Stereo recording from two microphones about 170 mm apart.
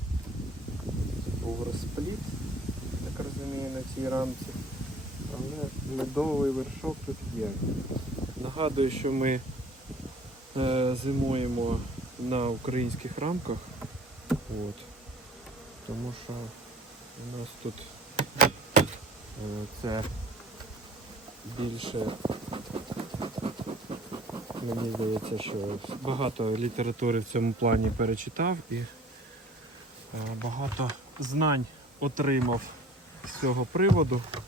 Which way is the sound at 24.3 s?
20° right (ahead or behind).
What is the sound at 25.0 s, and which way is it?
Speech, 35° right (ahead or behind).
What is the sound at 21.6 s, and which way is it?
Speech, 35° right (ahead or behind).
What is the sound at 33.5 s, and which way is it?
Speech, 55° right (ahead or behind).